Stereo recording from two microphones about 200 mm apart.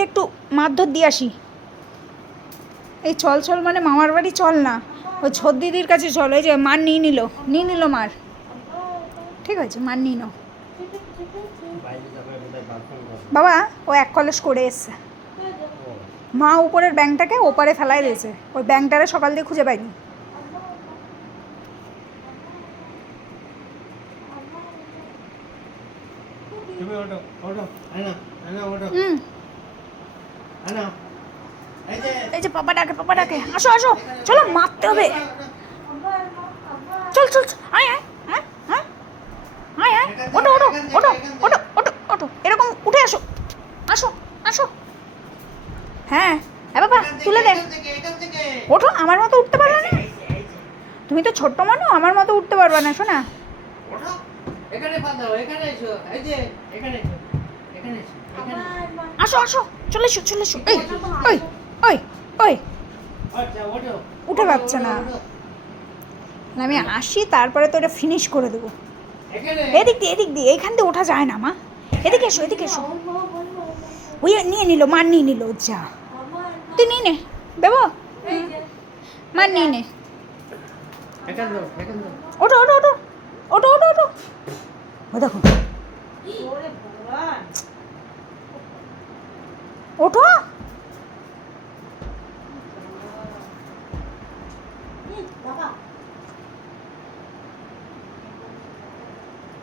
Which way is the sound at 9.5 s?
5° right (ahead or behind).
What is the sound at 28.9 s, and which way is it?
Speech, 5° left (ahead or behind).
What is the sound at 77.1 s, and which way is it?
A woman's voice, centre (ahead or behind).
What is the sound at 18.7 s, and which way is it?
A woman's voice, 10° left (ahead or behind).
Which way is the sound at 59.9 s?
Centre (ahead or behind).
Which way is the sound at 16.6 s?
Centre (ahead or behind).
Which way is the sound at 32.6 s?
Centre (ahead or behind).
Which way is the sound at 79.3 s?
Centre (ahead or behind).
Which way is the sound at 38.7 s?
15° right (ahead or behind).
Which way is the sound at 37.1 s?
Centre (ahead or behind).